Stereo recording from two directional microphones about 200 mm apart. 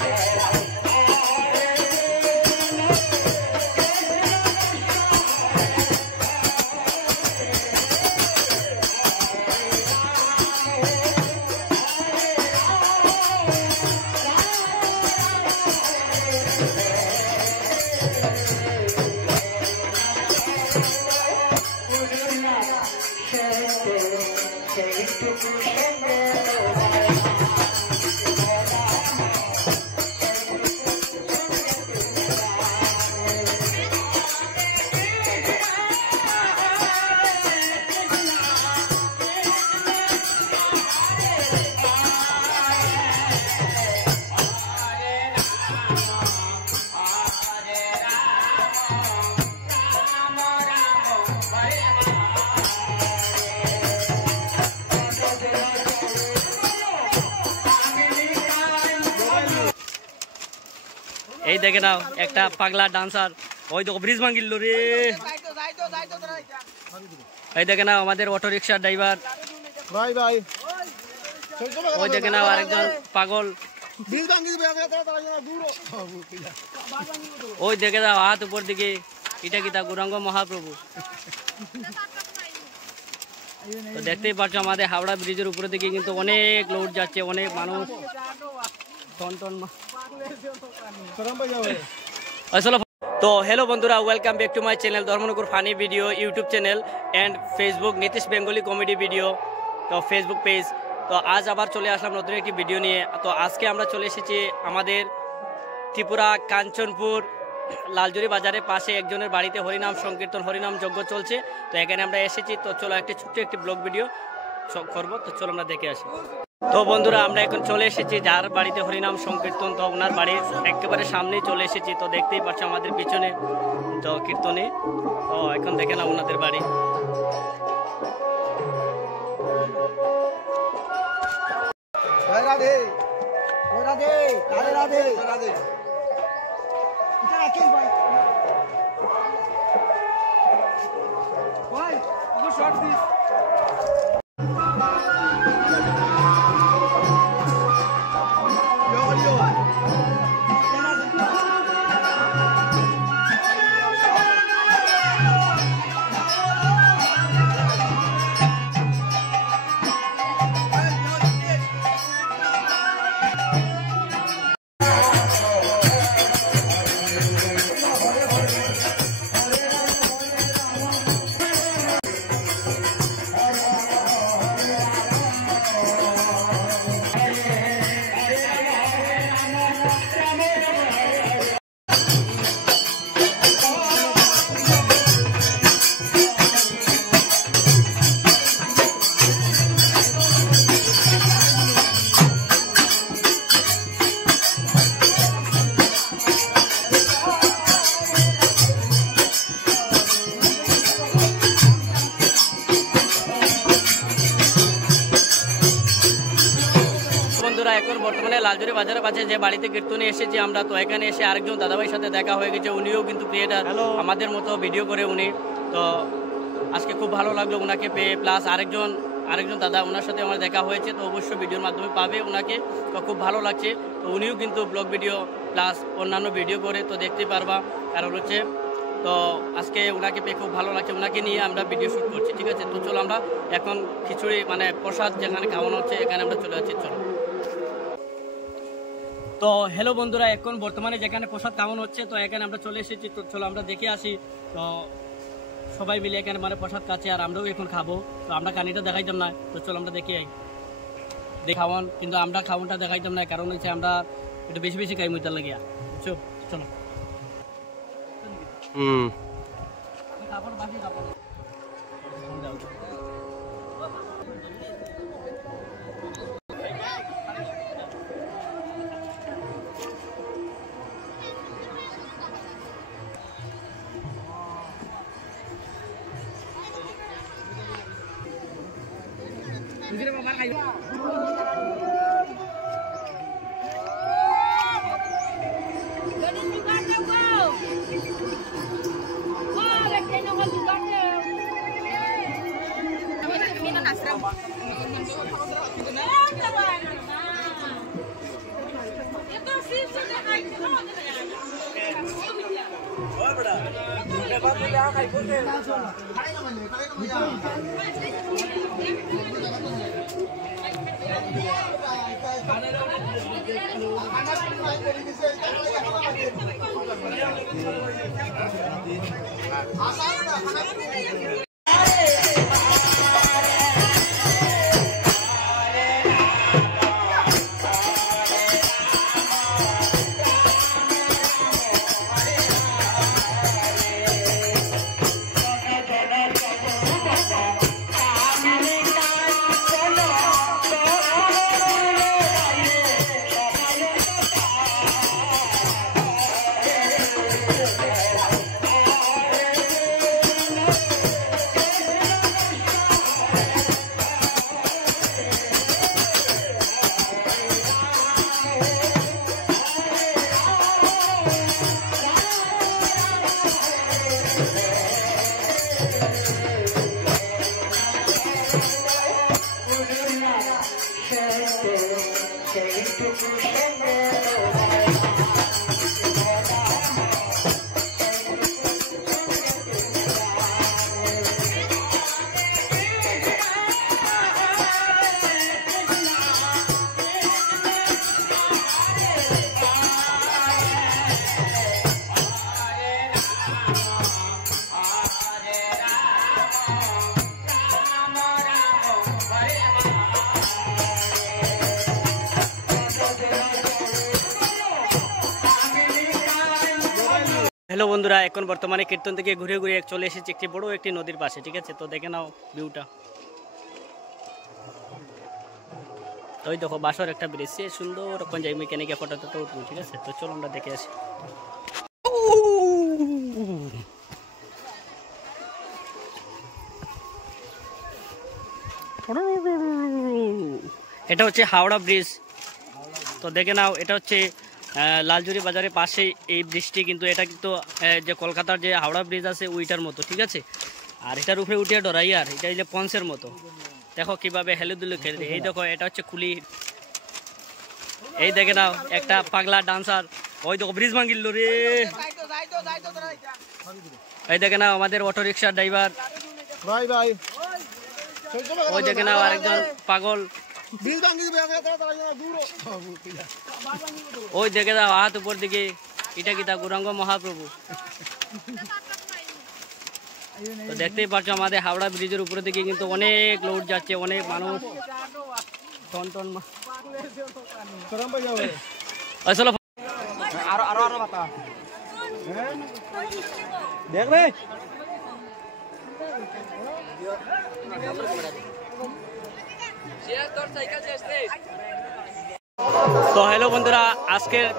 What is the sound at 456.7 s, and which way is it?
Speech, 25° left (ahead or behind).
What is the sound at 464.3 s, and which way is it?
Speech, 10° left (ahead or behind).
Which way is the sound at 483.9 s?
35° right (ahead or behind).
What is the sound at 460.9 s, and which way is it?
Speech, 45° left (ahead or behind).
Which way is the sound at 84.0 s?
5° left (ahead or behind).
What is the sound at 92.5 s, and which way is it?
Speech, 5° left (ahead or behind).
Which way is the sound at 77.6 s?
5° left (ahead or behind).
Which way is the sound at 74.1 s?
45° left (ahead or behind).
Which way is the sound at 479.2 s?
5° left (ahead or behind).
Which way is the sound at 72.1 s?
10° left (ahead or behind).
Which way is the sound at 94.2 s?
Centre (ahead or behind).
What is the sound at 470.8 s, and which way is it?
Speech, 5° left (ahead or behind).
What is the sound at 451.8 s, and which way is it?
Speech, centre (ahead or behind).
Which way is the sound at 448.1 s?
5° left (ahead or behind).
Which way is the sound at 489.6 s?
40° left (ahead or behind).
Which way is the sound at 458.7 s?
10° left (ahead or behind).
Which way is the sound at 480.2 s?
30° left (ahead or behind).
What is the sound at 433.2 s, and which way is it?
Speech, 10° left (ahead or behind).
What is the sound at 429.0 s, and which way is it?
Speech, 20° left (ahead or behind).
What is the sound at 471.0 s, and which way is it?
Speech, 5° left (ahead or behind).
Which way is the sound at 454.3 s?
10° left (ahead or behind).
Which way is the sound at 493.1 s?
Centre (ahead or behind).